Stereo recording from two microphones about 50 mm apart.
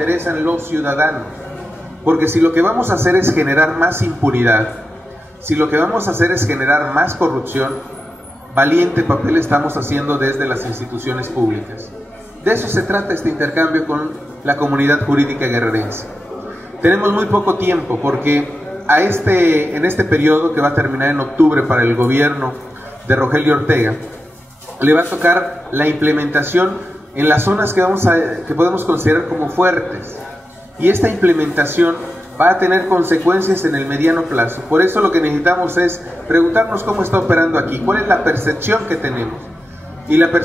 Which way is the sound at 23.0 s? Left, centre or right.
Right.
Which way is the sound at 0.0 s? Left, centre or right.
Right.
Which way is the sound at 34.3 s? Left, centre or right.
Right.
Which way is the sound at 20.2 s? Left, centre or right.
Right.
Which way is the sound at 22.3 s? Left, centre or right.
Right.